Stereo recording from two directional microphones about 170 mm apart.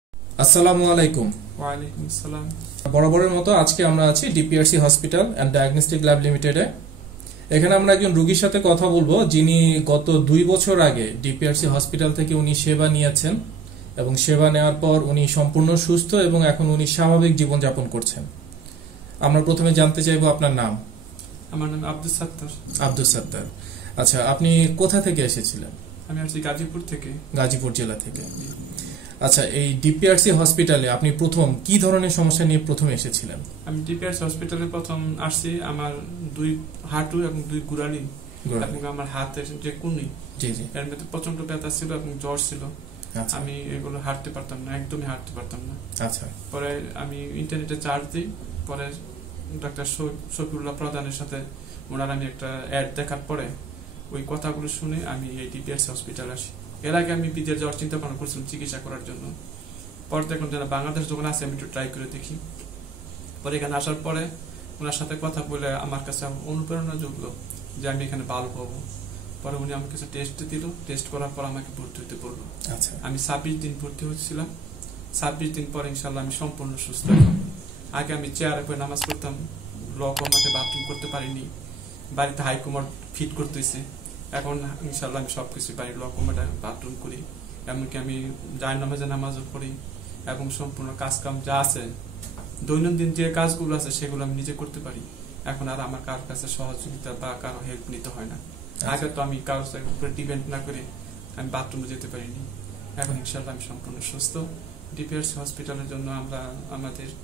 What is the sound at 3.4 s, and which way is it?
Speech, 65° right (ahead or behind).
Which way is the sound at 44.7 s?
10° right (ahead or behind).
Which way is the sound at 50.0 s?
5° right (ahead or behind).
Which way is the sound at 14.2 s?
75° right (ahead or behind).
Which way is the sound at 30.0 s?
75° right (ahead or behind).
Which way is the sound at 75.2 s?
5° right (ahead or behind).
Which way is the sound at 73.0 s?
5° right (ahead or behind).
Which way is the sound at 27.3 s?
75° right (ahead or behind).